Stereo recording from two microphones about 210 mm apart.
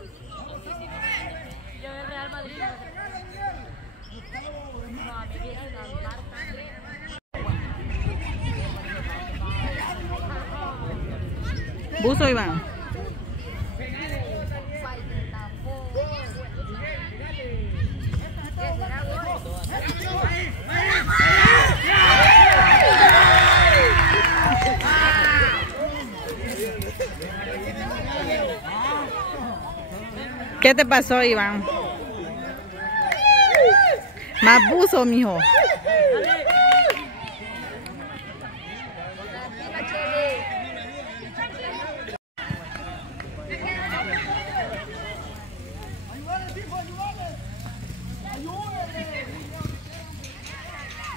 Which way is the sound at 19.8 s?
60° left (ahead or behind).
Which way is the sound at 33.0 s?
60° left (ahead or behind).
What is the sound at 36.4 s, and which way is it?
Run, 60° left (ahead or behind).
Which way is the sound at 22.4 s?
40° left (ahead or behind).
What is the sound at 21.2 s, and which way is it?
Run, 60° left (ahead or behind).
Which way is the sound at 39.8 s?
40° right (ahead or behind).